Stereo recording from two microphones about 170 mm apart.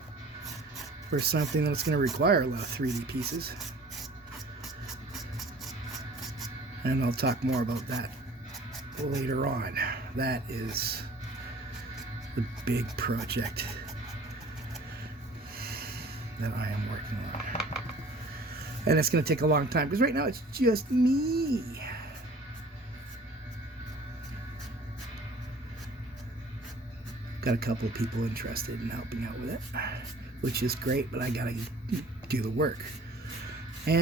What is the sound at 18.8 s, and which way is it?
Speech, 65° right (ahead or behind).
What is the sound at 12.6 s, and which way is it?
Speech, 70° right (ahead or behind).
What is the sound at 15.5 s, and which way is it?
Sanding, 65° right (ahead or behind).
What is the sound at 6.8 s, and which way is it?
Speech, 70° right (ahead or behind).